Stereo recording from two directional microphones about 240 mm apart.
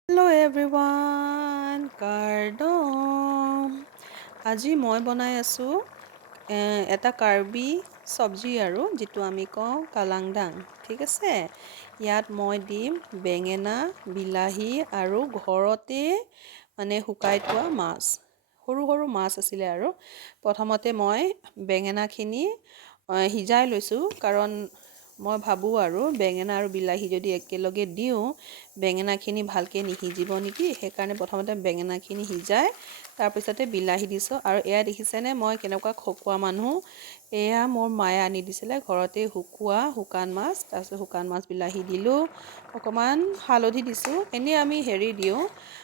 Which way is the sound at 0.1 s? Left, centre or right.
Right.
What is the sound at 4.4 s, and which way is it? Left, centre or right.
Speech, right.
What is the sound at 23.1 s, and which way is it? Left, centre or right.
Speech, right.